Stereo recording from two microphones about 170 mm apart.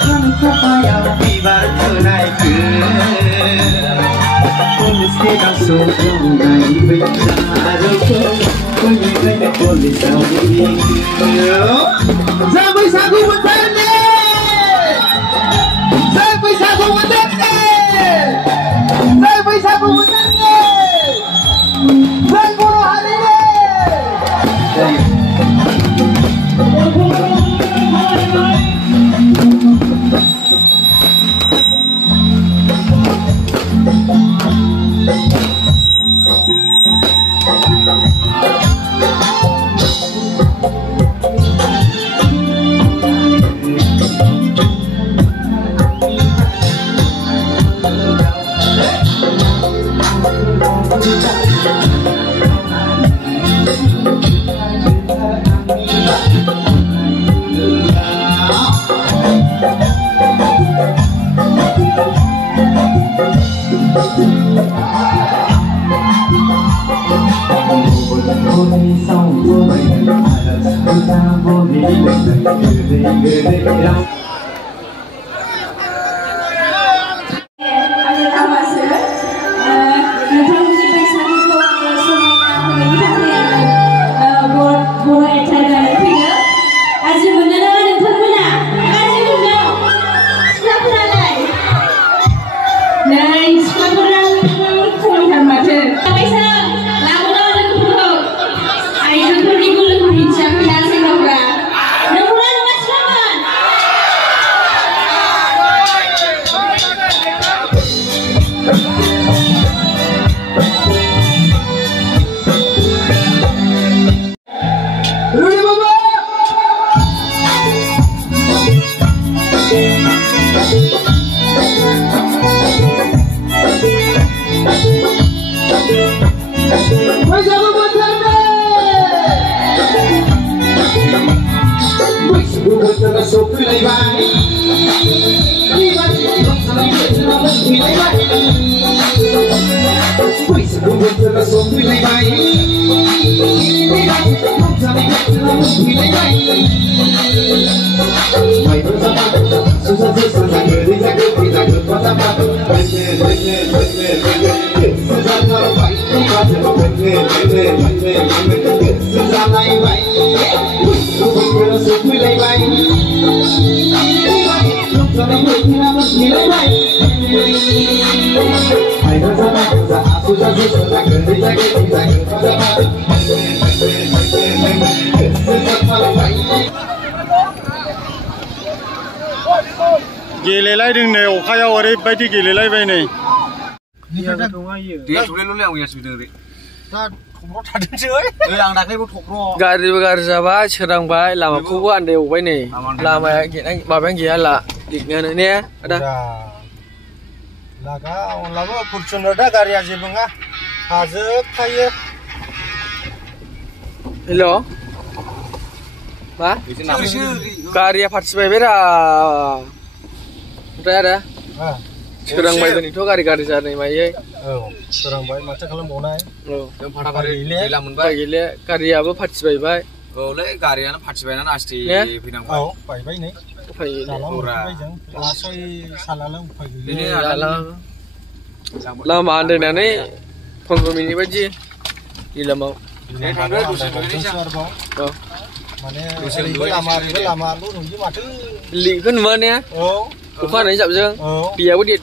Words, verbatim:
한국하여 비바르트나이 그 폴리스가 소중나이 베타르고 폴리스가 폴리스가 Sampai sagu bertanya Sampai sagu bertanya Sampai sagu bertanya Sampai hari ini गेलेलायदों नै अखायाव ओरैबायदि गेलेलायबाय नै गारिबो गारि जाबाय सोरांबाय लामाखौबो आन्दायबाय नै लामाया माबायानो गैया ला दिगनायानो ने आदा लागा अनलाबो फरचुनार दा गारिया जेबो नङा हाजोबखायो हेल' मा गारिया फारथिबायबायरा ओमफ्राय आदा सोरांबाय दिनैथ' गारि गारि जानाय मायै औ सोरांबाय माथो खालामबावनाय औ जों फाटाफारि गैला मोनबाय गैले गारियाबो फारथिबायबाय औलै गारियानो फारथिबायना आस्थे फैनांबाय औ बायबाय नै उफाय गैला जों लासै सालालां उफाय गैला लामा आन्दायनानै फन्द्र' मिनिट बायदि लामायाव माने ओरैबो लामा ओरैबो लामाल' नुयो माथो लिकखौ नुवा ने औ अखा हानायनि जाबजों बेयावबो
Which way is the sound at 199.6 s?
5° right (ahead or behind).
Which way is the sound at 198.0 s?
Centre (ahead or behind).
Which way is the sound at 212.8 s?
10° left (ahead or behind).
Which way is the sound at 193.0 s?
15° right (ahead or behind).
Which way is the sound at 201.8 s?
10° left (ahead or behind).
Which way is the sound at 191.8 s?
10° right (ahead or behind).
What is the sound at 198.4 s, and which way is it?
Speech, 10° left (ahead or behind).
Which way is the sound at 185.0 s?
25° right (ahead or behind).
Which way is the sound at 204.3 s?
15° left (ahead or behind).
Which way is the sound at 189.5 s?
5° left (ahead or behind).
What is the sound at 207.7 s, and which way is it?
Speech, 10° left (ahead or behind).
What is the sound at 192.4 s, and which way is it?
Speech, 5° left (ahead or behind).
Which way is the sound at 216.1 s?
5° left (ahead or behind).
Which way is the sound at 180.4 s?
10° left (ahead or behind).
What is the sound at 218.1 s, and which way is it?
Speech, centre (ahead or behind).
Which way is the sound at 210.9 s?
5° right (ahead or behind).